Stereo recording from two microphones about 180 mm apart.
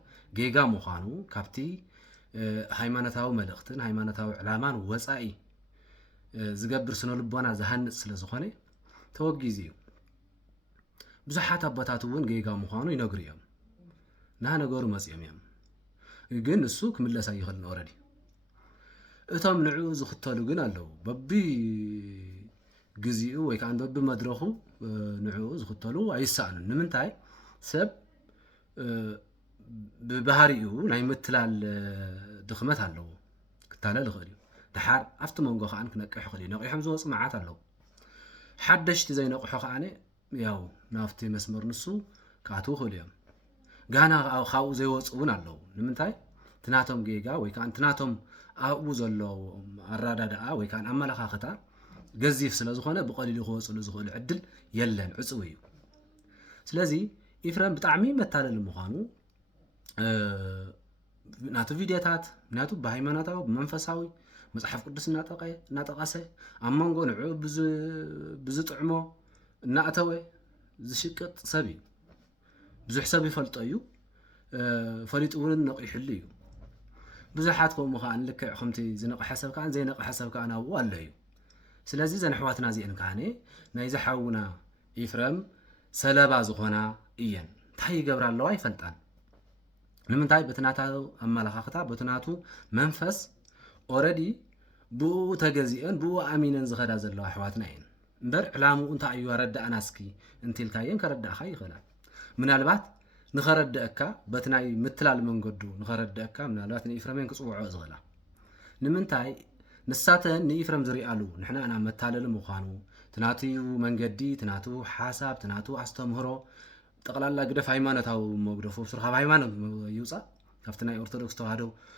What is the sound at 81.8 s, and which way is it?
Speech, 35° left (ahead or behind).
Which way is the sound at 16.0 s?
35° left (ahead or behind).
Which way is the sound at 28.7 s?
35° left (ahead or behind).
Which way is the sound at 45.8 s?
35° left (ahead or behind).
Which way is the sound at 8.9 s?
30° left (ahead or behind).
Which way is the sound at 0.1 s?
35° left (ahead or behind).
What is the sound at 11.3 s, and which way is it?
Speech, 30° left (ahead or behind).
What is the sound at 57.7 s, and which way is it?
Speech, 30° left (ahead or behind).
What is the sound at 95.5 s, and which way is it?
Speech, 30° left (ahead or behind).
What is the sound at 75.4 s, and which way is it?
Speech, 30° left (ahead or behind).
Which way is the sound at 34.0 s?
35° left (ahead or behind).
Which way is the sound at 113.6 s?
30° left (ahead or behind).